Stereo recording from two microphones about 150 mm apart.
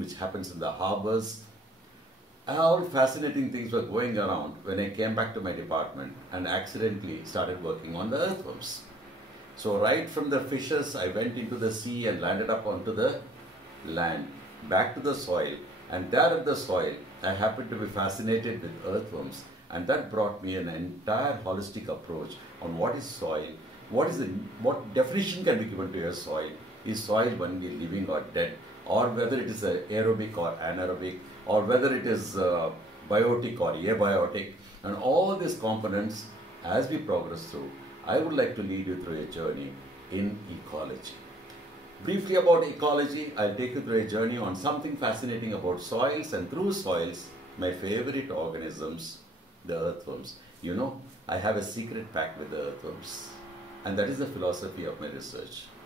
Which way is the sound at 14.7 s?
25° right (ahead or behind).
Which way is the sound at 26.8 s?
30° right (ahead or behind).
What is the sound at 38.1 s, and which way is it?
Speech, 30° right (ahead or behind).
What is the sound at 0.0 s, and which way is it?
Speech, 25° right (ahead or behind).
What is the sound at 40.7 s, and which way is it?
Speech, 30° right (ahead or behind).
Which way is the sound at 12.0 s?
30° right (ahead or behind).